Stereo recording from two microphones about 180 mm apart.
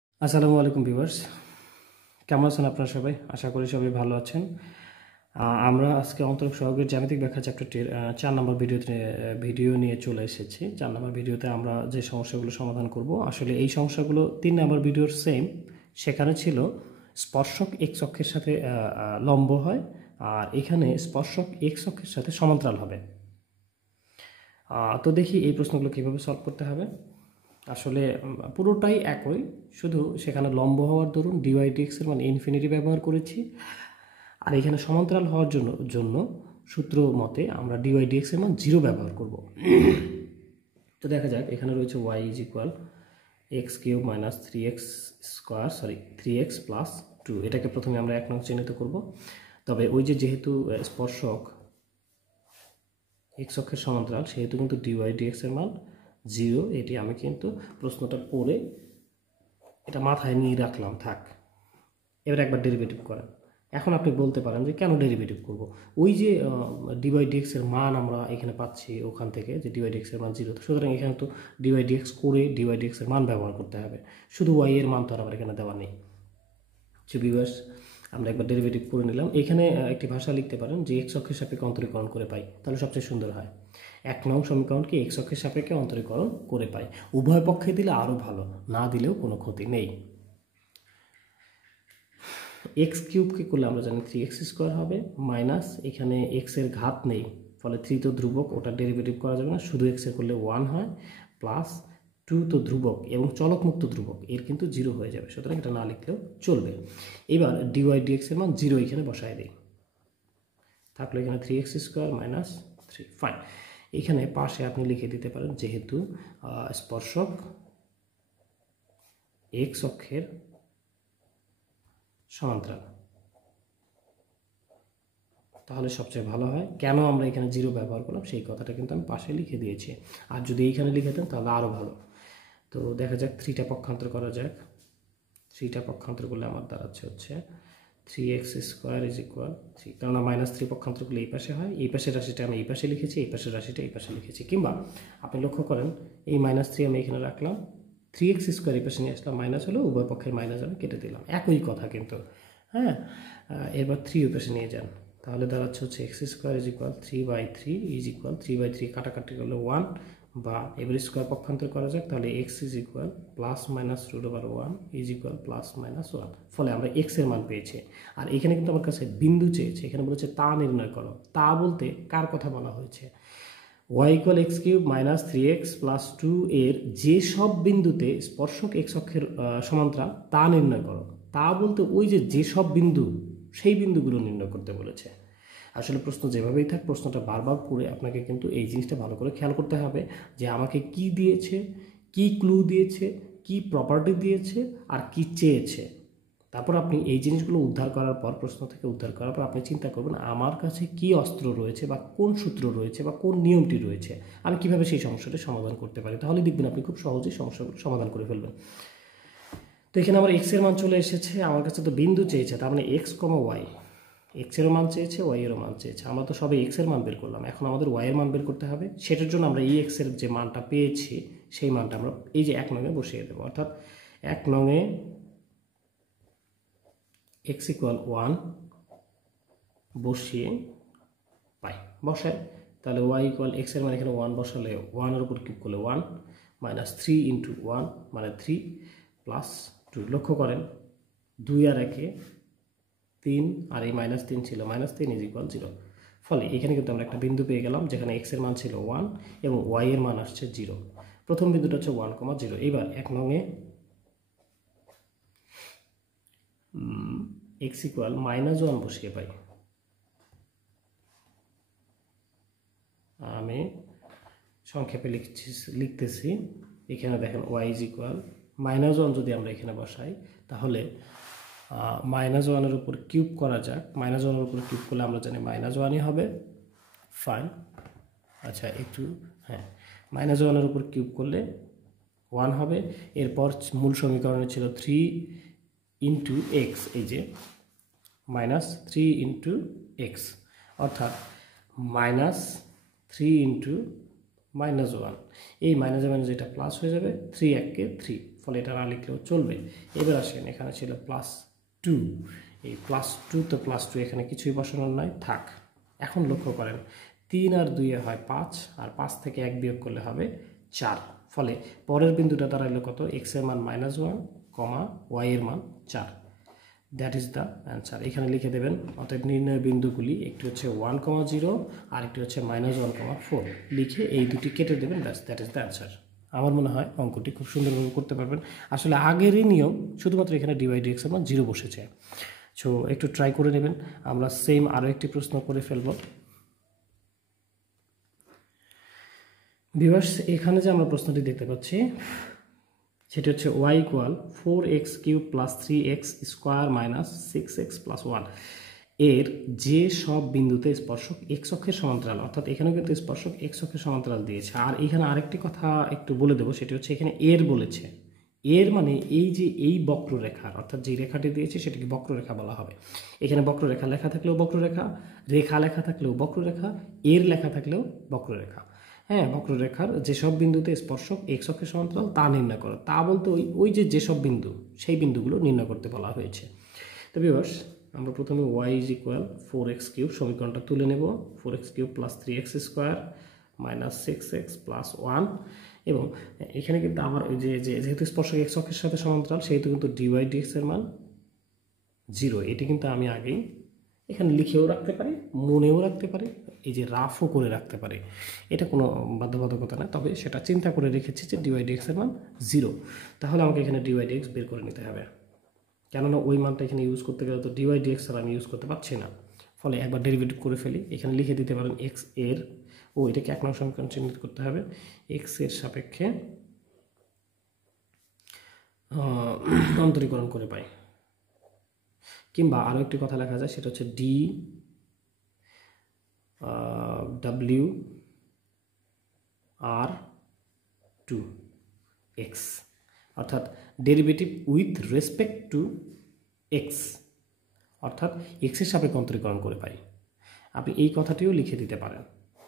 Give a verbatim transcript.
আসসালামু আলাইকুম ভিউয়ার্স, কেমন আছেন আপনারা সবাই? আশা করি সবাই ভালো আছেন। আমরা আজকে অন্তরক সহগের জ্যামিতিক ব্যাখ্যা চ্যাপ্টারটির চার নম্বর ভিডিওতে ভিডিও নিয়ে চলে এসেছি। চার নম্বর ভিডিওতে আমরা যে সমস্যাগুলো সমাধান করব, আসলে এই সমস্যাগুলো তিন নম্বর ভিডিওর সেম। সেখানে ছিল স্পর্শক এক্স অক্ষের সাথে লম্ব হয়, আর এখানে স্পর্শক এক্স অক্ষের সাথে সমান্তরাল হবে। তো দেখি এই প্রশ্নগুলো কীভাবে সলভ করতে হবে। আসলে পুরোটাই একই, শুধু সেখানে লম্ব হওয়ার দরুন ডিওয়াই ডিএক্সের মানে ইনফিনিটি ব্যবহার করেছি, আর এখানে সমান্তরাল হওয়ার জন্য জন্য সূত্র মতে আমরা ডিওয়াই ডিএক্সের মান জিরো ব্যবহার করব। তো দেখা যাক, এখানে রয়েছে Y is equal x cube minus three x square sorry three x plus two. এটাকে প্রথমে আমরা এক নং চিহ্নিত করব। তবে ওই যে যেহেতু স্পর্শক এক্স অক্ষের সমান্তরাল, সেহেতু কিন্তু ডিওয়াই ডিএক্সের মান জিরো। এটি আমি কিন্তু প্রশ্নটা পড়ে এটা মাথায় নিয়ে রাখলাম, থাক। এবার একবার ডেরিভেটিভ করেন। এখন আপনি বলতে পারেন যে কেন ডেরিভেটিভ করব? ওই যে ডিওয়াই ডিএক্সের মান আমরা এখানে পাচ্ছি ওখান থেকে, যে ডিওয়াই ডিএক্সের মান জিরো, সুতরাং এখানে তো ডিওয়াই ডিএক্স করে ডিওয়াই ডিএক্সের মান ব্যবহার করতে হবে, শুধু ওয়াই এর মান তো আর আমার এখানে দেওয়া নেই। সো ভিউয়ার্স, আমরা একবার ডেরিভেটিভ করে নিলাম। এখানে একটি ভাষা লিখতে পারেন যে এক্স অক্ষের সাপেক্ষে অন্তরীকরণ করে পাই, তাহলে সবচেয়ে সুন্দর হয়। এক নং সমীকরণকে এক্স অক্ষের সাপেক্ষে অন্তরীকরণ করে পাই। উভয় পক্ষে দিলে আরও ভালো, না দিলেও কোনো ক্ষতি নেই। এক্স কিউবকে করলে আমরা জানি থ্রি এক্স স্কোয়ার হবে, মাইনাস এখানে এক্সের ঘাত নেই, ফলে থ্রি তো ধ্রুবক, ওটা ডেরিভেটিভ করা যাবে না, শুধু এক্সের করলে ওয়ান হয়, প্লাস টু তো ধ্রুবক এবং চলকমুক্ত ধ্রুবক, এর কিন্তু জিরো হয়ে যাবে, সুতরাং এটা না লিখলেও চলবে। এবার ডিওয়াই ডিএক্সের মান জিরো এখানে বসায় দিই, থাকলে এখানে three x square minus three. Fine, এখানে পাশে আপনি লিখে দিতে পারেন যেহেতু স্পর্শক এক্স অক্ষের সমান্তরাল, তাহলে সবচেয়ে ভালো হয়। কেন আমরা এখানে জিরো ব্যবহার করলাম সেই কথাটা কিন্তু আমি পাশে লিখে দিয়েছি, আর যদি এইখানে লিখে দেন তাহলে আরও ভালো। তো দেখা যাক, থ্রিটা পক্ষান্তর করা যাক। থ্রিটা পক্ষান্তর করলে আমার দাঁড়াচ্ছে হচ্ছে three x square is equal three, কারণ মাইনাস থ্রি পক্ষান্তর করলে এই পাশে হয়, এই পাশের রাশিটা আমি এই পাশে লিখেছি, এই পাশের রাশিটা এই পাশে লিখেছি। কিংবা আপনি লক্ষ্য করেন, এই মাইনাস থ্রি আমি এখানে রাখলাম, থ্রি এক্স স্কোয়ার এই পাশে নিয়ে আসলাম, মাইনাস হলো, উভয় পক্ষের মাইনাস আমি কেটে দিলাম, একই কথা কিন্তু। হ্যাঁ, এবার থ্রি ওই পাশে নিয়ে যান, তাহলে দাঁড়াচ্ছে হচ্ছে x square is equal three by three is equal three by three কাটাকাটি করলে ওয়ান, বা এবার স্কোয়ার পক্ষান্তর করা যাক, তাহলে x is equal plus minus root over one is equal plus minus one. ফলে আমরা এক্সের মান পেয়েছি। আর এখানে কিন্তু আমার কাছে বিন্দু চেয়েছে, এখানে বলেছে তা নির্ণয় করো। তা বলতে কার কথা বলা হয়েছে? Y equal x cube minus three x plus two এর যে সব বিন্দুতে স্পর্শক এক্স অক্ষের সমান্তরাল তা নির্ণয় করো। তা বলতে ওই যে যে সব বিন্দু, সেই বিন্দুগুলো নির্ণয় করতে বলেছে। আসলে প্রশ্ন যেভাবেই থাক, প্রশ্নটা বারবার পড়ে আপনাকে কিন্তু এই জিনিসটা ভালো করে খেয়াল করতে হবে যে আমাকে কি দিয়েছে, কি ক্লু দিয়েছে, কি প্রপার্টি দিয়েছে, আর কি চেয়েছে। তারপর আপনি এই জিনিসগুলো উদ্ধার করার পর, প্রশ্ন থেকে উদ্ধার করার পর আপনি চিন্তা করবেন আমার কাছে কি অস্ত্র রয়েছে, বা কোন সূত্র রয়েছে, বা কোন নিয়মটি রয়েছে, আমি কিভাবে সেই সমস্যাটি সমাধান করতে পারি। তাহলে দেখবেন আপনি খুব সহজেই সমস্যাগুলো সমাধান করে ফেলবেন। তো এখানে আমার এক্সের মান চলে এসেছে, আমার কাছে তো বিন্দু চেয়েছে, তার মানে এক্স কমা ওয়াই, এক্সেরও মান চেয়েছে, ওয়াইয়েরও মান চেয়েছে। আমরা তো সবাই এক্সের মান বের করলাম, এখন আমাদের ওয়াইয়ের মান বের করতে হবে। সেটার জন্য আমরা এই এক্সের যে মানটা পেয়েছি সেই মানটা আমরা এই যে এক নঙে বসিয়ে দেবো, অর্থাৎ এক নঙে x ইকুয়াল ওয়ান বসিয়ে পাই বসায়, তাহলে y ইকুয়াল x এর মানে এখানে ওয়ান বসালে ওয়ান এর উপর কিউব করলে one minus three into one মানে থ্রি প্লাস টু। লক্ষ্য করেন দুই আর একে তিন, আর এই মাইনাস তিন ছিল, মাইনাস তিন ইজ ইকুয়াল জিরো। ফলে এখানে কিন্তু আমরা একটা বিন্দু পেয়ে গেলাম যেখানে x এর মান ছিল ওয়ান এবং y এর মান আসছে জিরো। প্রথম বিন্দুটা হচ্ছে ওয়ান কমা জিরো। এবার এক নঙে x ইকুয়াল মাইনাস ওয়ান বসিয়ে পাই। আমি সংক্ষেপে লিখছি লিখতেছি এখানে দেখেন y is equal minus one যদি আমরা এখানে বসাই তাহলে মাইনাস ওয়ানের উপর কিউব করা যাক। মাইনাস ওয়ানের উপর কিউব করলে আমরা জানি মাইনাস ওয়ানই হবে। ফাইন, আচ্ছা একটু হ্যাঁ মাইনাস ওয়ানের উপর কিউব করলে ওয়ান হবে। এরপর মূল সমীকরণে ছিল থ্রি ইন্টু এক্স, এই যে মাইনাস থ্রি ইন্টু এক্স অর্থাৎ minus three into minus one, এই মাইনাস মাইনাস এটা প্লাস হয়ে যাবে, থ্রি এককে থ্রি, ফলে এটা না লিখলেও চলবে। এবার আসেন এখানে ছিল প্লাস টু, এই প্লাস টু তো প্লাস টু এখানে কিছুই বসানোর নাই, থাক। এখন লক্ষ্য করেন তিন আর দুইয়ে হয় পাঁচ, আর পাঁচ থেকে এক বিয়োগ করলে হবে চার। ফলে পরের বিন্দুটা দাঁড়াইলো কত, এক্স এর মান মাইনাস ওয়ান কমা ওয়াই এর মান চার। That is the answer. এখানে লিখে দেবেন অতএব নির্ণয় বিন্দুগুলি একটি হচ্ছে ওয়ান কমা জিরো আর একটি হচ্ছে মাইনাস ওয়ান কমা ফোর, লিখে এই দুটি কেটে দেবেন, ব্যাস দ্যাট ইজ দ্য অ্যান্সার। আমার মনে হয় অঙ্কটি খুব সুন্দরভাবে করতে পারবেন। আসলে আগেরই নিয়ম, শুধুমাত্র এখানে ডিওয়াই ডিএক্স এর মান জিরো বসেছে। সো একটু ট্রাই করে নেবেন। আমরা সেম আরও একটি প্রশ্ন করে ফেলব। ভিউয়ার্স এখানে যে আমরা প্রশ্নটি দেখতে পাচ্ছি সেটি হচ্ছে Y equal four x cube plus three x square minus six x plus one এর যে সব বিন্দুতে স্পর্শক এক্স অক্ষের সমান্তরাল, অর্থাৎ এখানেও কিন্তু স্পর্শক এক্স অক্ষের সমান্তরাল দিয়েছে। আর এখানে আরেকটি কথা একটু বলে দেবো, সেটি হচ্ছে এখানে এর বলেছে, এর মানে এই যে এই বক্ররেখার, অর্থাৎ যে রেখাটি দিয়েছে সেটাকে বক্ররেখা বলা হবে। এখানে বক্ররেখা লেখা থাকলেও বক্ররেখা, রেখা লেখা থাকলেও বক্ররেখা, এর লেখা থাকলেও বক্ররেখা। হ্যাঁ, বক্ররেখার যেসব বিন্দুতে স্পর্শক এক্স অক্ষের সমান্তরাল তা নির্ণয় করো, তা বলতে ওই ওই যে যেসব বিন্দু সেই বিন্দুগুলো নির্ণয় করতে বলা হয়েছে। তো ভিউয়ার্স আমরা প্রথমে Y is equal four x cube সমীকরণটা তুলে নেব, four x cube plus three x square minus six x plus one. এবং এখানে কিন্তু আমার ওই যে যেহেতু স্পর্শক এক্স অক্ষের সাথে সমান্তরাল সেহেতু কিন্তু ডিওয়াই ডিএক্স এর মান জিরো। এটি কিন্তু আমি আগেই এখানে লিখেও রাখতে পারি, মনেও রাখতে পারি, এই যে রাফও করে রাখতে পারি, এটা কোনো বাধ্যবাধকতা না। তবে সেটা চিন্তা করে রেখেছি যে ডিওয়াই ডিএক্স এর মান জিরো। তাহলে আমাকে এখানে ডিওয়াই ডিএক্স বের করে নিতে হবে, কেননা ওই মানটা এখানে ইউজ করতে গেলে তো ডিওয়াই ডিএক্স আর আমি ইউজ করতে পারছি না। ফলে একবার ডেরিভেটিভ করে ফেলি। এখানে লিখে দিতে পারেন এক্স এর, ও এটাকে এক নং সমীকরণ চিহ্নিত করতে হবে, এক্স এর সাপেক্ষে অন্তরীকরণ করে পাই। কিংবা আরও একটি কথা লেখা যায়, সেটা হচ্ছে D W R two x, অর্থাৎ derivative with respect to x, অর্থাৎ এক্সের সাপেক্ষে অন্তরীকরণ করে পাই। আপনি এই কথাটিও লিখে দিতে পারেন।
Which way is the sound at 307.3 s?
65° right (ahead or behind).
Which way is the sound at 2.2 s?
60° right (ahead or behind).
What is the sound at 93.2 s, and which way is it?
Speech, 60° right (ahead or behind).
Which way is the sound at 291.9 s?
60° right (ahead or behind).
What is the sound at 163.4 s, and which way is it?
Speech, 60° right (ahead or behind).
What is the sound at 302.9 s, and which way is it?
Speech, 60° right (ahead or behind).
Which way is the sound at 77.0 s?
55° right (ahead or behind).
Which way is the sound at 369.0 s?
60° right (ahead or behind).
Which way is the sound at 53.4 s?
60° right (ahead or behind).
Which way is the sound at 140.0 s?
60° right (ahead or behind).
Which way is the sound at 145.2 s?
50° right (ahead or behind).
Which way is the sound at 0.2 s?
55° right (ahead or behind).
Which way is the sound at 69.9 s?
55° right (ahead or behind).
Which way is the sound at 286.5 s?
60° right (ahead or behind).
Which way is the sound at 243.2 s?
60° right (ahead or behind).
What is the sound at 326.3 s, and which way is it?
Speech, 60° right (ahead or behind).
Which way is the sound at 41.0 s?
65° right (ahead or behind).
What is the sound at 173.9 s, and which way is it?
Speech, 60° right (ahead or behind).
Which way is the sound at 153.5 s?
60° right (ahead or behind).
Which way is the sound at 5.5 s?
55° right (ahead or behind).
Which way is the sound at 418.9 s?
65° right (ahead or behind).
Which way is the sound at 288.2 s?
60° right (ahead or behind).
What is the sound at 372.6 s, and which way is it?
Speech, 60° right (ahead or behind).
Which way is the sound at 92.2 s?
65° right (ahead or behind).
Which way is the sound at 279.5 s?
60° right (ahead or behind).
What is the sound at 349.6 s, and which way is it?
A man's voice, 65° right (ahead or behind).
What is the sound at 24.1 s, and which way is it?
Speech, 55° right (ahead or behind).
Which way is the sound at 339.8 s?
60° right (ahead or behind).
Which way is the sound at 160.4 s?
55° right (ahead or behind).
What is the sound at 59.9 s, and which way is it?
Speech, 50° right (ahead or behind).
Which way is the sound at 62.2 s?
55° right (ahead or behind).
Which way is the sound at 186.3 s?
55° right (ahead or behind).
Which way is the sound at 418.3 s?
65° right (ahead or behind).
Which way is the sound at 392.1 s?
60° right (ahead or behind).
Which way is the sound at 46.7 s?
65° right (ahead or behind).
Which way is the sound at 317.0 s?
60° right (ahead or behind).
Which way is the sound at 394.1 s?
45° right (ahead or behind).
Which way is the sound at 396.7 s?
65° right (ahead or behind).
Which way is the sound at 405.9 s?
60° right (ahead or behind).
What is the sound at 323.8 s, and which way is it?
Speech, 65° right (ahead or behind).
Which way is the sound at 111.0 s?
60° right (ahead or behind).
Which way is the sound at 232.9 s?
60° right (ahead or behind).